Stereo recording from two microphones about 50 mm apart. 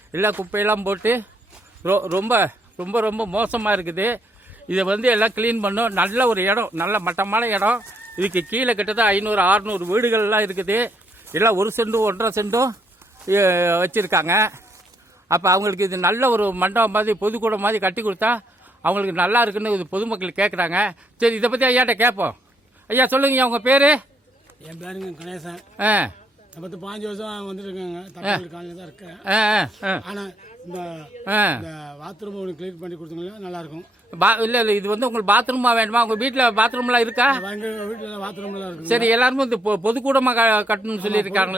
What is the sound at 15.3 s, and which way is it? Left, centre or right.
A man's voice, right.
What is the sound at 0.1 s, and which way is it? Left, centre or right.
Speech, right.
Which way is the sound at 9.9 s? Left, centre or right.
Right.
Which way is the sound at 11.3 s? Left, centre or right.
Right.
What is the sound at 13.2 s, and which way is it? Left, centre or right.
Speech, right.